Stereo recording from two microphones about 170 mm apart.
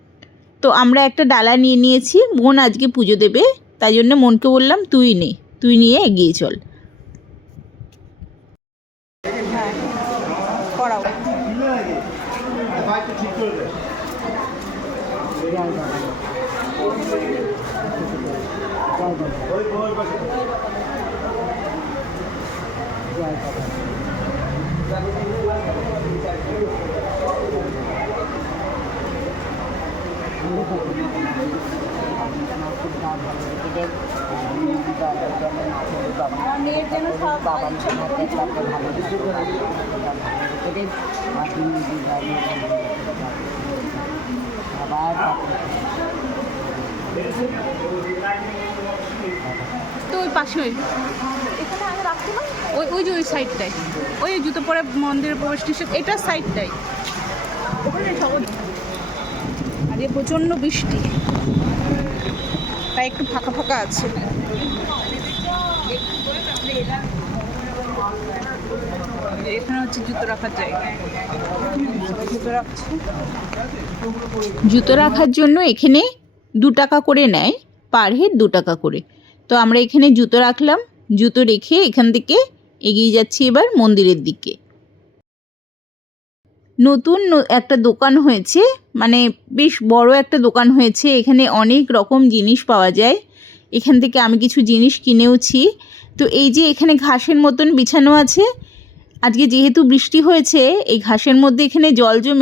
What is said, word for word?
তো আমরা একটা ডালা নিয়ে নিয়েছি, মন আজকে পুজো দেবে, তাই জন্য মনকে বললাম তুই নে, তুই নিয়ে এগিয়ে চল। তো ওই পাশে এখানে আগে রাখতো না, ওই ওই যে ওই সাইডটাই, ওই জুতো পরে মন্দিরের প্রবেশ নিষেধ, এটার সাইডটাই ওখানে সব। আজকে প্রচণ্ড বৃষ্টি, তাই একটু ফাঁকা ফাঁকা আছে। এখানে হচ্ছে জুতো রাখার জায়গা, জুতো রাখছে। জুতো রাখার জন্য এখানে দু টাকা করে নেয়, পার হেড দু টাকা করে। তো আমরা এখানে জুতো রাখলাম, জুতো রেখে এখান থেকে এগিয়ে যাচ্ছি এবার মন্দিরের দিকে। নতুন একটা দোকান হয়েছে, মানে বেশ বড় একটা দোকান হয়েছে, এখানে অনেক রকম জিনিস পাওয়া যায়। এখান থেকে আমি কিছু জিনিস কিনেওছি। তো এই যে এখানে ঘাসের মতন বিছানো আছে, আজকে যেহেতু বৃষ্টি হয়েছে এই ঘাসের মধ্যে এখানে জল জমে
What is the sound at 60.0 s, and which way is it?
Speech, 5° left (ahead or behind).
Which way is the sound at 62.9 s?
5° left (ahead or behind).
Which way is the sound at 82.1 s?
20° left (ahead or behind).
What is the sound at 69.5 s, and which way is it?
Speech, 5° left (ahead or behind).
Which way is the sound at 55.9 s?
Centre (ahead or behind).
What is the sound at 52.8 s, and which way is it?
Speech, 5° right (ahead or behind).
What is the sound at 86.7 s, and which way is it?
Speech, 15° left (ahead or behind).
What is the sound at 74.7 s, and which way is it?
Speech, 35° left (ahead or behind).